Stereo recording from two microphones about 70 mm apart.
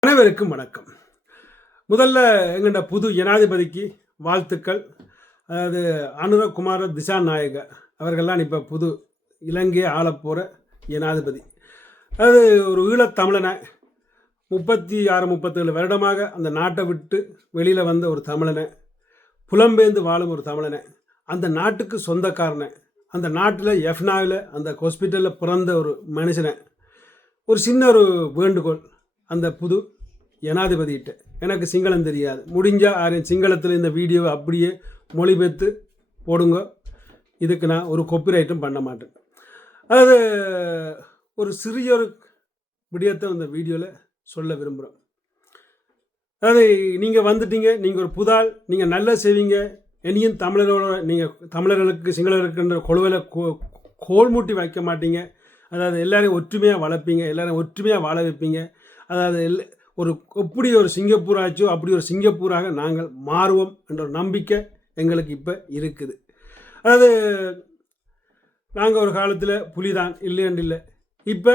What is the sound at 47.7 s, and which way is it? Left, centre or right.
Speech, left.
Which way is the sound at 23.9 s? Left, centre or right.
Left.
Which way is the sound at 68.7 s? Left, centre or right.
Left.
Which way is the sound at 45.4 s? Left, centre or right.
Left.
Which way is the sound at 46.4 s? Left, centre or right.
Left.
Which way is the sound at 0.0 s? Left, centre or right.
Left.